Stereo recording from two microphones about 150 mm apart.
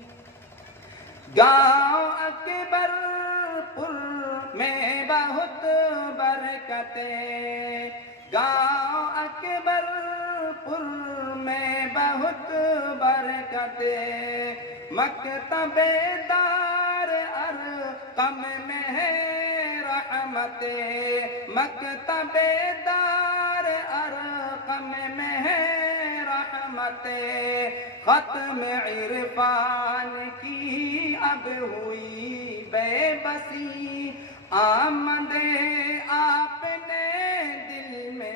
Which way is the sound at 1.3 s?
25° left (ahead or behind).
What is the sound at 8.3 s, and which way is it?
Music, 25° left (ahead or behind).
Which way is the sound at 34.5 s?
25° left (ahead or behind).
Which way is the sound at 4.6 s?
25° left (ahead or behind).